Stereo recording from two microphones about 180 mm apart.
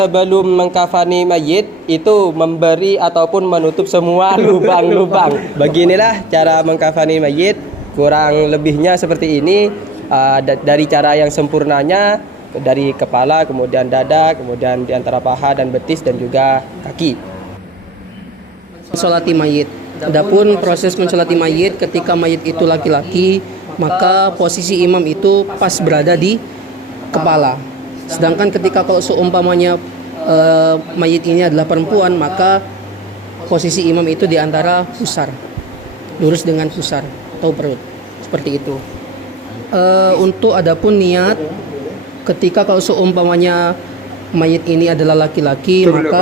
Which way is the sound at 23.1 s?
60° right (ahead or behind).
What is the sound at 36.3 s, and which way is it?
Speech, 50° right (ahead or behind).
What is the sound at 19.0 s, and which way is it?
Speech, 60° right (ahead or behind).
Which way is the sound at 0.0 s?
30° right (ahead or behind).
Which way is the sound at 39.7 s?
60° right (ahead or behind).